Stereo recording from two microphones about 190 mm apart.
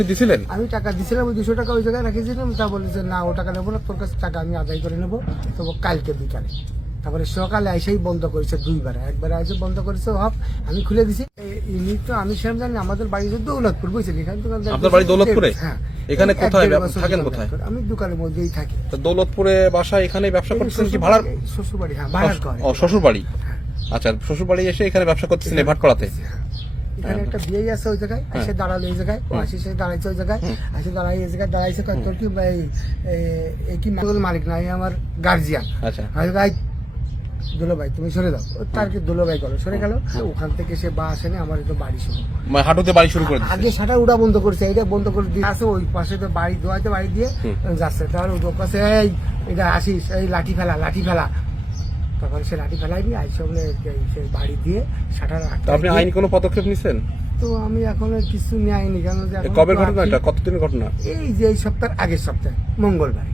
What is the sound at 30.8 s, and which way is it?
Speech, 25° right (ahead or behind).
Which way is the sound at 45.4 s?
10° right (ahead or behind).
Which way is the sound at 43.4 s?
20° right (ahead or behind).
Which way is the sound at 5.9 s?
Centre (ahead or behind).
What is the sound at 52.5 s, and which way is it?
Speech, 10° right (ahead or behind).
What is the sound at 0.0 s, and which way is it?
Speech, 5° left (ahead or behind).